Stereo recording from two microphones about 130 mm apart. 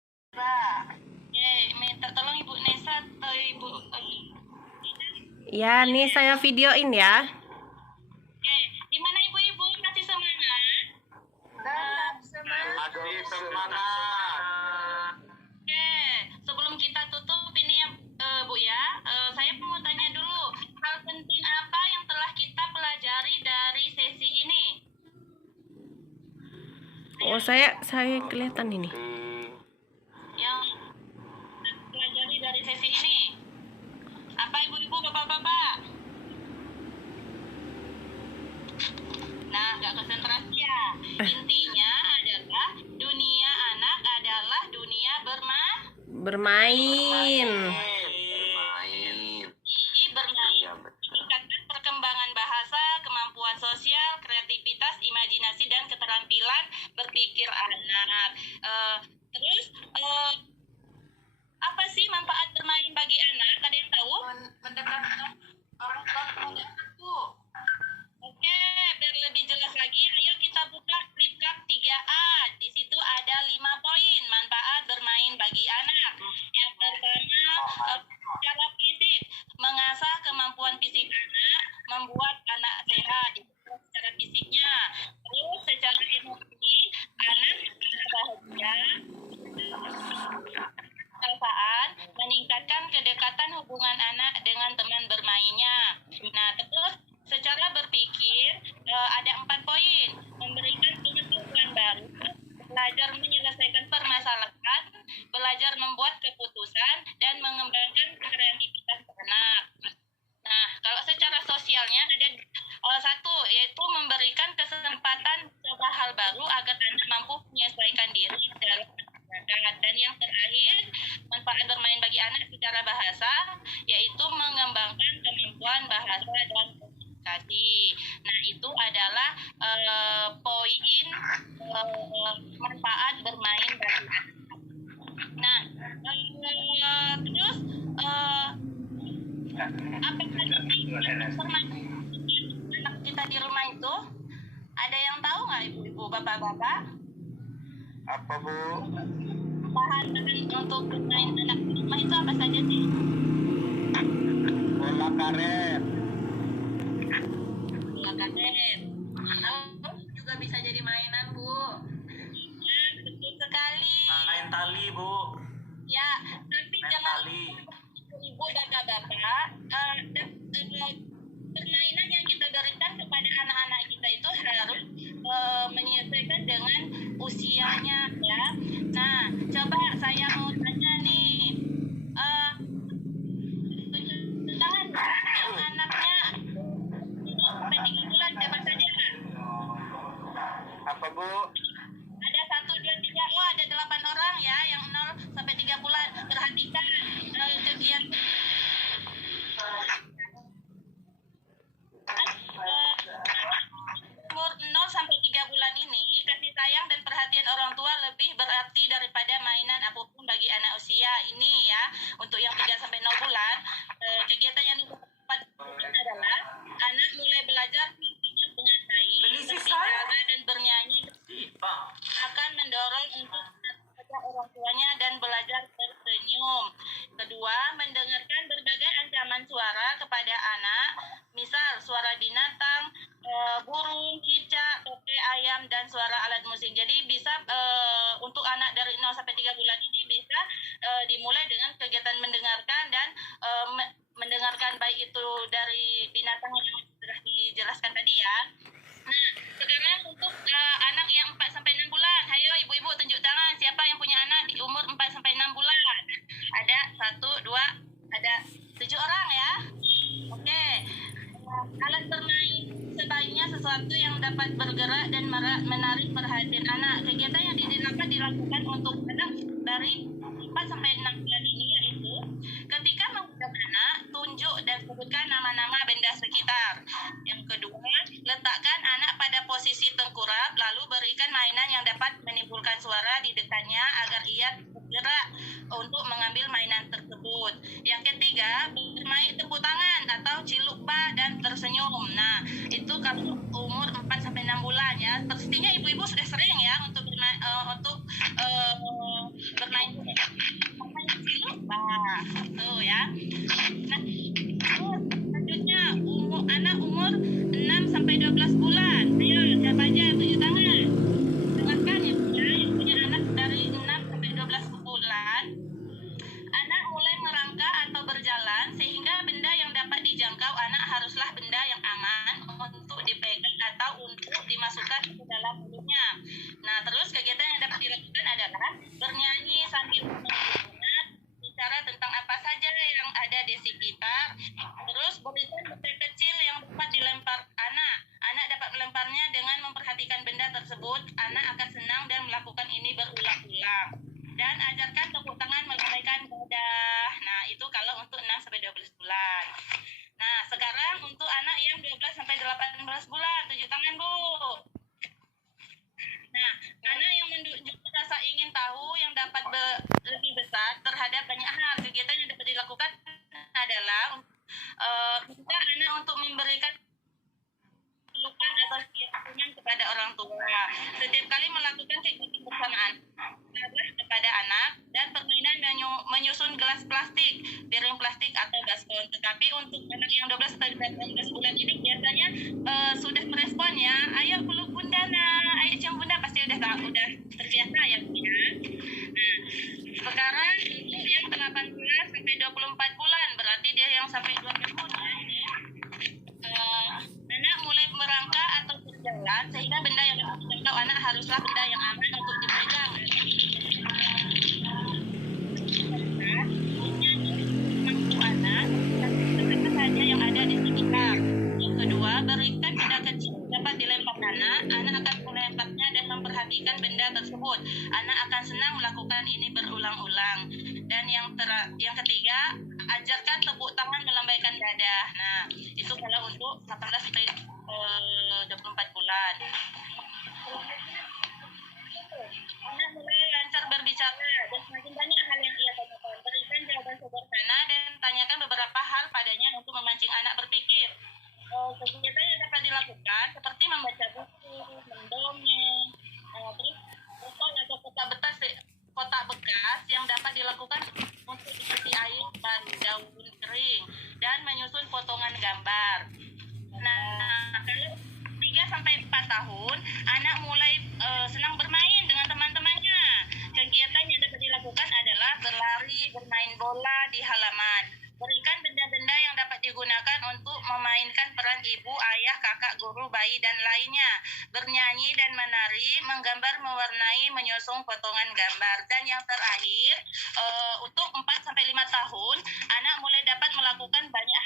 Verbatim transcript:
Pak, eh, minta tolong Ibu Nesa atau Ibu uh, ya, nih saya videoin ya. Oke, di mana ibu-ibu kasih semangat? Tetap semangat. Kasih semangat. Oke, sebelum kita tutup ini ya, uh, Bu ya, uh, saya mau tanya dulu, hal penting apa yang telah kita pelajari dari sesi ini? Oh, saya saya kelihatan ini. Yang pelajari dari sesi ini apa, ibu-ibu, bapak-bapak? Nah, nggak konsentrasi ya. Intinya adalah dunia anak adalah dunia berma bermain. Bermain. Bermain. Bermain. Meningkatkan perkembangan bahasa, kemampuan sosial, kreativitas, imajinasi, dan keterampilan berpikir anak. Uh, terus. Uh, Apa sih manfaat bermain bagi anak? Ada yang tahu? Mendekatkan orang tua kepada anak tuh. Oke, biar lebih jelas lagi, ayo kita buka Flipkart tiga A. Di situ ada lima poin manfaat bermain bagi anak. Yang pertama, secara fisik, mengasah kemampuan fisik anak, membuat anak sehat. Itu secara fisiknya. Terus secara emosi, anak bahagia, perasaan, meningkatkan kedekatan hubungan anak dengan teman bermainnya. Nah, terus secara berpikir uh, ada empat poin: memberikan pengetahuan baru, belajar menyelesaikan permasalahan, belajar membuat keputusan, dan mengembangkan kreativitas anak. Nah, kalau secara sosialnya ada oh, satu, yaitu memberikan kesempatan mencoba hal baru agar anak mampu menyesuaikan diri dalam. Dan yang terakhir, manfaat bermain bagi anak secara bahasa, yaitu mengembangkan kemampuan bahasa dan komunikasi. Nah, itu adalah uh, poin uh, manfaat bermain bagi anak. Nah, uh, terus uh, apa tadi bermain anak kita di rumah itu? Ada yang tahu nggak, ibu-ibu, bapak-bapak? Apa, Bu? Bahan-bahan untuk bermain anak di rumah itu apa saja sih? Bola karet. Bola karet. Lalu juga bisa jadi mainan, Bu. Ya, betul sekali. Main tali, Bu. Ya, tapi main jangan tali. Ibu dan bapak, uh, uh, permainan yang kita berikan kepada anak-anak kita itu harus uh, menyesuaikan dengan usianya ya. Nah, coba saya mau tanya nih, uh, tahan yang anaknya sampai tiga bulan siapa saja? Apa, Bu? Ada satu, dua, tiga, oh ada delapan orang ya yang nol sampai tiga bulan. Perhatikan uh, kegiatan. Umur nol sampai tiga bulan ini, kasih sayang dan perhatian orang tua lebih berarti daripada mainan apapun bagi anak usia ini ya. Untuk yang tiga sampai nol bulan, eh, kegiatan yang dilakukan adalah anak mulai belajar menguasai, berbicara dan bernyanyi akan mendorong untuk orang tuanya dan belajar tersenyum. Kedua, mendengarkan berbagai ancaman suara kepada anak, misal suara binatang, e, burung, cicak, toke, ayam, dan suara alat musik. Jadi bisa e, untuk anak dari nol sampai tiga bulan ini bisa e, dimulai dengan kegiatan mendengarkan dan e, me- mendengarkan baik itu dari binatang yang sudah dijelaskan tadi ya. Nah, sekarang untuk uh, anak yang empat sampai enam bulan. Hayo ibu-ibu tunjuk tangan siapa yang punya anak di umur empat sampai enam bulan. Ada satu, dua, ada tujuh orang ya. Oke. Alat bermain sebaiknya sesuatu yang dapat bergerak dan menarik perhatian anak. Kegiatan yang dapat dilakukan untuk anak dari empat sampai enam bulan ini yaitu ketika mengundang anak, tunjuk dan sebutkan nama-nama benda sekitar. Yang kedua, letakkan anak pada posisi tengkurap lalu berikan mainan yang dapat menimbulkan suara di dekatnya agar ia bergerak untuk mengambil mainan tersebut. Yang ketiga, bermain tepuk tangan atau ciluk bah dan tersenyum. Nah, itu kalau umur empat sampai enam bulan ya. Pastinya ibu-ibu sudah sering ya untuk bermain uh, untuk uh, bermain bermain ciluk bah. Tuh ya. Nah, selanjutnya umur anak umur enam sampai dua belas bulan. Ayo, siapa aja yang tunjuk tangan? Dengarkan ya, yang punya anak dari enam sampai dua belas bulan. Anak mulai merangkak atau berjalan sehingga benda yang dapat dijangkau anak haruslah benda yang aman untuk dipegang atau untuk dimasukkan ke dalam mulutnya. Nah, terus kegiatan yang dapat dilakukan adalah bernyanyi sambil mendengar, bicara tentang apa saja yang ada di sekitar. Terus berikan benda kecil yang dapat dilempar anak. Anak dapat melemparnya dengan memperhatikan benda tersebut. Anak akan senang dan melakukan ini berulang-ulang. Dan ajarkan tepuk tangan melambaikan dadah. Nah, itu kalau untuk enam sampai dua belas bulan. Nah, sekarang untuk anak yang dua belas sampai delapan belas bulan, tunjuk tangan, Bu. Nah, anak yang menunjukkan rasa ingin tahu yang dapat be lebih besar terhadap banyak hal. Kegiatan yang dapat dilakukan adalah uh, minta anak untuk memberikan pelukan atau keyakinan kepada orang tua. Setiap kali melakukan kegiatan bersamaan kepada anak dan permainan menyusun gelas plastik, piring plastik atau baskom. Tetapi untuk anak yang dua belas sampai delapan belas bulan ini biasanya uh, sudah merespon ya. Ayo peluk bunda nak, ayo cium bunda, pasti udah tahu, udah terbiasa ya bunda. Nah, sekarang untuk yang delapan belas sampai dua puluh empat bulan, berarti dia yang sampai dua tahun ya ini. Uh, anak mulai merangkak atau berjalan sehingga benda yang dijangkau anak haruslah benda yang aman untuk dipegang. Mampu anak apa saja yang ada di sekitar. Yang kedua, berikan benda kecil dapat dilempar anak. Anak akan melemparnya dan memperhatikan benda tersebut. Anak akan senang melakukan ini berulang-ulang. Dan yang ter yang ketiga, ajarkan tepuk tangan melambaikan dadah. Nah, itu kalau untuk delapan belas sampai dua puluh empat bulan. Anak mulai lancar berbicara dan semakin banyak hal yang ia tanyakan. Berikan jawaban sederhana dan tanyakan beberapa hal padanya untuk memancing anak berpikir. Uh, kegiatan yang dapat dilakukan seperti membaca buku, mendongeng, uh, terus botol atau kotak bekas, kotak bekas yang dapat dilakukan untuk isi air dan daun kering dan menyusun potongan gambar. Nah, kalau tiga sampai empat tahun, anak mulai uh, senang bermain dengan teman-temannya. Kegiatan yang dapat dilakukan adalah berlari, bermain bola di halaman. Berikan benda-benda yang dapat digunakan untuk memainkan peran ibu, ayah, kakak, guru, bayi, dan lainnya. Bernyanyi dan menari, menggambar, mewarnai, menyusun potongan gambar. Dan yang terakhir, uh, untuk empat sampai lima tahun, anak mulai dapat melakukan banyak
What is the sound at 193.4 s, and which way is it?
Vehicle, 20° left (ahead or behind).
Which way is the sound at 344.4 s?
35° left (ahead or behind).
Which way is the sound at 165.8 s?
20° left (ahead or behind).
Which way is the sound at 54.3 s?
50° left (ahead or behind).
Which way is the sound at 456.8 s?
15° left (ahead or behind).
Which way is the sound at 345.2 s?
30° left (ahead or behind).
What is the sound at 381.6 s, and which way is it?
Speech, 65° right (ahead or behind).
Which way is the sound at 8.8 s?
Centre (ahead or behind).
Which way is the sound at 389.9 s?
10° left (ahead or behind).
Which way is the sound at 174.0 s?
20° left (ahead or behind).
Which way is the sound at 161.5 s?
20° left (ahead or behind).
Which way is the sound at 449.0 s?
25° left (ahead or behind).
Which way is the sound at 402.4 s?
15° left (ahead or behind).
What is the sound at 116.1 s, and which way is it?
A woman's voice, 5° left (ahead or behind).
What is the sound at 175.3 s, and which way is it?
Music, 20° left (ahead or behind).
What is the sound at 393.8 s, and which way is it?
A woman's voice, 10° left (ahead or behind).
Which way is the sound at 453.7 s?
15° left (ahead or behind).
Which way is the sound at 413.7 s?
60° right (ahead or behind).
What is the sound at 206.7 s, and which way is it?
Telephone, 20° left (ahead or behind).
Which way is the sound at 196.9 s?
20° left (ahead or behind).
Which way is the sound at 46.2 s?
10° right (ahead or behind).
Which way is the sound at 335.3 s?
30° left (ahead or behind).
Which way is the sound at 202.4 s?
20° left (ahead or behind).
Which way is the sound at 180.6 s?
20° left (ahead or behind).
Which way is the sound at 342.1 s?
35° left (ahead or behind).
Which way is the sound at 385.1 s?
10° left (ahead or behind).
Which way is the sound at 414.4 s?
50° right (ahead or behind).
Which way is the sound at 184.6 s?
20° left (ahead or behind).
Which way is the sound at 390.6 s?
65° right (ahead or behind).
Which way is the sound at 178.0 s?
20° left (ahead or behind).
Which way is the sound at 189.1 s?
10° left (ahead or behind).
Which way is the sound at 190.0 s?
15° left (ahead or behind).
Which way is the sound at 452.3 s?
90° right.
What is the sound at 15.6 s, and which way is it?
Sheep, centre (ahead or behind).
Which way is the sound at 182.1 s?
20° left (ahead or behind).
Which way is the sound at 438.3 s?
20° left (ahead or behind).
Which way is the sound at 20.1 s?
5° left (ahead or behind).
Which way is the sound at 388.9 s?
70° right (ahead or behind).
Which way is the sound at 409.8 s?
55° right (ahead or behind).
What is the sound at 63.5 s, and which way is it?
A woman's voice, 15° left (ahead or behind).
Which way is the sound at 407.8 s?
55° right (ahead or behind).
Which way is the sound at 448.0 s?
25° left (ahead or behind).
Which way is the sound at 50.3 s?
Centre (ahead or behind).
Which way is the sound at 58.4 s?
Centre (ahead or behind).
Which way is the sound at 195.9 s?
20° left (ahead or behind).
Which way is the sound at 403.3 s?
55° right (ahead or behind).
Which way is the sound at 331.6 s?
35° left (ahead or behind).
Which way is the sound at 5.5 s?
15° right (ahead or behind).